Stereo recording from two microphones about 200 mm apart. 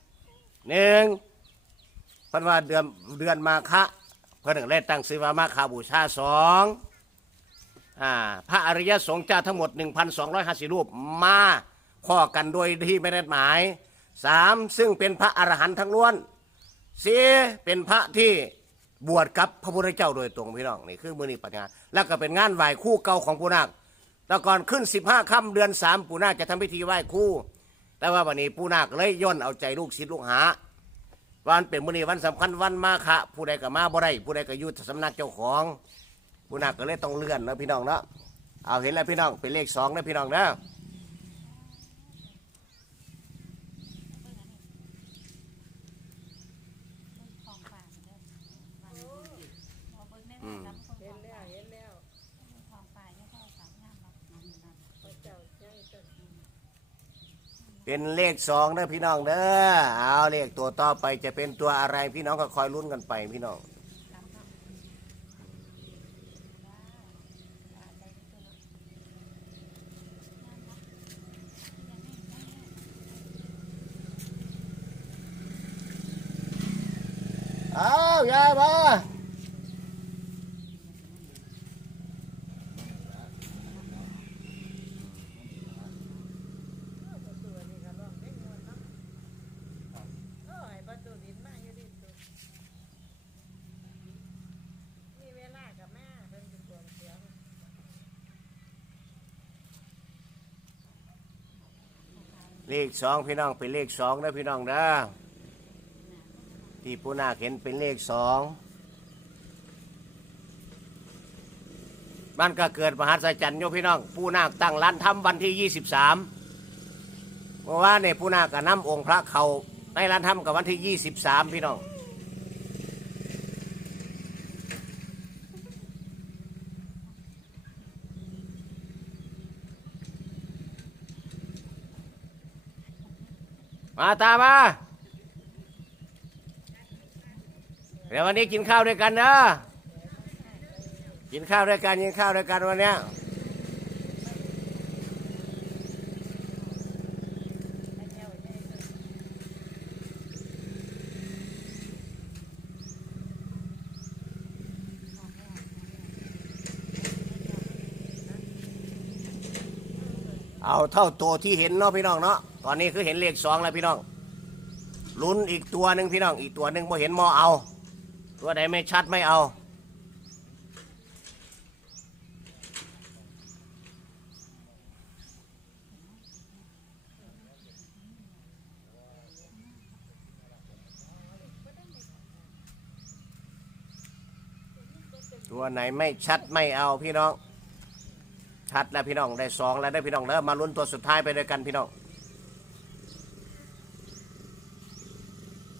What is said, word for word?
หนึ่งเพิ่นว่าเดือนเดือนมาฆะเพิ่นเลยตั้งชื่อว่ามาฆบูชาสองอ่าพระอริยสงฆ์เจ้าทั้งหมด หนึ่งพันสองร้อยห้าสิบ รูปมาข้อกันโดยที่ไม่ได้หมายสามซึ่งเป็นพระอรหันต์ทั้งล้วนสี่เป็นพระที่บวชกับพระพุทธเจ้าโดยตรงพี่น้องนี่คือมื้อนี้ปัญญาแล้วก็เป็นงานไหว้ครูเก่าของปู่นาคแต่ก่อนขึ้นสิบห้าค่ำเดือนสามปู่นาคจะทำพิธีไหว้ครูแต่ว่าวันนี้ปู่นาคเลยย่นเอาใจลูกศิษย์ลูกหาวันเป็นมื้อนี้วันสำคัญวันมาฆะผู้ใดก็มาบ่ได้ผู้ใดก็อยู่สำนักเจ้าของปู่นาคก็เลยต้องเลื่อนนะพี่น้องเนาะเอาเห็นแล้วพี่น้องเป็นเลขสองนะพี่น้องนะเป็นเลขสองนะพี่น้องเด้อเอาเลขตัวต่อไปจะเป็นตัวอะไรพี่น้องก็คอยลุ้นกันไปพี่น้องเอายายมาเลขสองพี่น้องเป็นเลขสองนะพี่น้องนะที่ปู่นาคเห็นเป็นเลขสองมันก็เกิดมหัศจรรย์โยพี่น้องปู่นาคตั้งร้านทำวันที่ยี่สิบสามเพราะว่าในปู่นาคก็นำองค์พระเขาในร้านทำกับวันที่ยี่สิบสามพี่น้องมาตามมาเดี๋ยววันนี้กินข้าวด้วยกันนะกินข้าวด้วยกันกินข้าวด้วยกันวันนี้เอาเท่าตัวที่เห็นเนาะพี่น้องเนาะตอนนี้คือเห็นเลขสองแล้วพี่น้องลุ้นอีกตัวหนึ่งพี่น้องอีกตัวหนึ่งพอเห็นมอเอาตัวใดไม่ชัดไม่เอาตัวไหนไม่ชัดไม่เอาพี่น้องชัดแล้วพี่น้องได้สองแล้วได้พี่น้องแล้วมาลุ้นตัวสุดท้ายไปด้วยกันพี่น้อง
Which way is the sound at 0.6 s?
10° right (ahead or behind).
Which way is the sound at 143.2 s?
55° left (ahead or behind).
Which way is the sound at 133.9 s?
10° right (ahead or behind).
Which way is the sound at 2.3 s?
15° right (ahead or behind).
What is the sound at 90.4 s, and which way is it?
Vehicle, centre (ahead or behind).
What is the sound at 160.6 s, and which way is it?
A man's voice, 15° right (ahead or behind).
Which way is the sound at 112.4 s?
10° right (ahead or behind).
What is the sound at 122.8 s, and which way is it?
Vehicle, 40° left (ahead or behind).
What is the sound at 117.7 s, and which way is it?
Speech, 10° right (ahead or behind).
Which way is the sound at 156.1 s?
45° left (ahead or behind).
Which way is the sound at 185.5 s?
10° right (ahead or behind).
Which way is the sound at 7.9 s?
10° right (ahead or behind).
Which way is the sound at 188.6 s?
10° right (ahead or behind).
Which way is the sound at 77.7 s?
20° right (ahead or behind).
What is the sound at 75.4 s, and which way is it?
Vehicle, 60° right (ahead or behind).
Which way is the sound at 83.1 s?
30° right (ahead or behind).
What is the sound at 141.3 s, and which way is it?
Speech, 10° right (ahead or behind).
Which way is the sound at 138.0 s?
10° right (ahead or behind).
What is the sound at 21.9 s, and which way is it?
A man's voice, 10° right (ahead or behind).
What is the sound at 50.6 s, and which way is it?
Wild animals, 5° left (ahead or behind).